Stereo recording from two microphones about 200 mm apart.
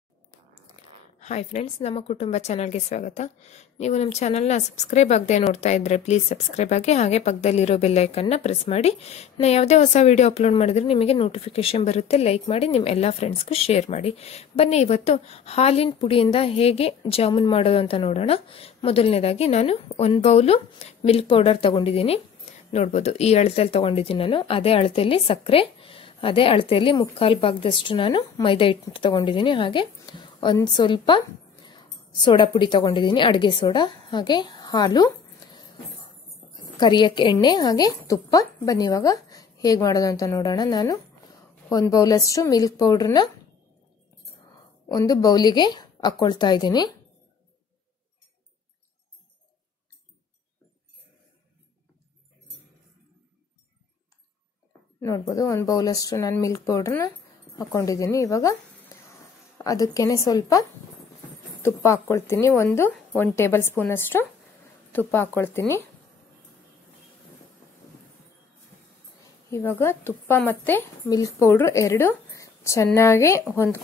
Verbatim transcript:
Hi friends, ನಮ್ಮ ಕುಟುಂಬ ಚಾನಲ್ಗೆ ಸ್ವಾಗತ. ನೀವು ನಮ್ಮ ಚಾನಲ್ನ ಸಬ್ಸ್ಕ್ರೈಬ್ ಆಗದೆ ನೋಡ್ತಾ ಇದ್ರೆ ಪ್ಲೀಸ್ ಸಬ್ಸ್ಕ್ರೈಬ್ ಆಗಿ, ಹಾಗೆ ಪಕ್ಕದಲ್ಲಿರೋ ಬೆಲ್ ಐಕನ್ನ ಪ್ರೆಸ್ ಮಾಡಿ. ನಾನು ಯಾವುದೇ ಹೊಸ ವಿಡಿಯೋ ಅಪ್ಲೋಡ್ ಮಾಡಿದ್ರೆ ನಿಮಗೆ ನೋಟಿಫಿಕೇಶನ್ ಬರುತ್ತೆ. ಲೈಕ್ ಮಾಡಿ, ನಿಮ್ಮ ಎಲ್ಲ ಫ್ರೆಂಡ್ಸ್ಗೂ ಶೇರ್ ಮಾಡಿ. ಬನ್ನಿ ಇವತ್ತು ಹಾಲಿನ ಪುಡಿಯಿಂದ ಹೇಗೆ ಜಾಮೂನ್ ಮಾಡೋದು ಅಂತ ನೋಡೋಣ. ಮೊದಲನೇದಾಗಿ ನಾನು ಒಂದು ಬೌಲು ಮಿಲ್ಕ್ ಪೌಡರ್ ತಗೊಂಡಿದ್ದೀನಿ. ನೋಡ್ಬೋದು, ಈ ಅಳತೆಯಲ್ಲಿ ತಗೊಂಡಿದ್ದೀನಿ ನಾನು. ಅದೇ ಅಳತೆಯಲ್ಲಿ ಸಕ್ಕರೆ, ಅದೇ ಅಳತೆಯಲ್ಲಿ ಮುಕ್ಕಾಲು ಭಾಗದಷ್ಟು ನಾನು ಮೈದಾ ಹಿಟ್ಟು ತಗೊಂಡಿದ್ದೀನಿ. ಹಾಗೆ ಒಂದು ಸ್ವಲ್ಪ ಸೋಡಾ ಪುಡಿ ತಗೊಂಡಿದ್ದೀನಿ, ಅಡುಗೆ ಸೋಡಾ. ಹಾಗೆ ಹಾಲು, ಕರಿಯಕ್ಕೆ ಎಣ್ಣೆ, ಹಾಗೆ ತುಪ್ಪ. ಬನ್ನಿ ಇವಾಗ ಹೇಗೆ ಮಾಡೋದು ಅಂತ ನೋಡೋಣ. ನಾನು ಒಂದು ಬೌಲಷ್ಟು ಮಿಲ್ಕ್ ಪೌಡ್ರನ್ನ ಒಂದು ಬೌಲಿಗೆ ಹಾಕೊಳ್ತಾ ಇದ್ದೀನಿ. ನೋಡ್ಬೋದು, ಒಂದು ಬೌಲಷ್ಟು ನಾನು ಮಿಲ್ಕ್ ಪೌಡ್ರನ್ನ ಹಾಕೊಂಡಿದ್ದೀನಿ. ಇವಾಗ ಅದಕ್ಕೇನೆ ಸ್ವಲ್ಪ ತುಪ್ಪ ಹಾಕ್ಕೊಳ್ತೀನಿ. ಒಂದು ಒಂದು ಟೇಬಲ್ ಸ್ಪೂನ್ ಅಷ್ಟು ತುಪ್ಪ ಹಾಕ್ಕೊಳ್ತೀನಿ. ಇವಾಗ ತುಪ್ಪ ಮತ್ತೆ ಮಿಲ್ಕ್ ಪೌಡ್ರ್ ಎರಡು ಚೆನ್ನಾಗಿ ಹೊಂದ್ಕೊಂಡು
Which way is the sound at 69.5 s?
10° left (ahead or behind).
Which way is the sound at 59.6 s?
15° left (ahead or behind).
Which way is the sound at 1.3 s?
35° left (ahead or behind).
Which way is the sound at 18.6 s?
30° left (ahead or behind).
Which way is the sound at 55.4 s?
15° left (ahead or behind).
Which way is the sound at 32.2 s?
25° left (ahead or behind).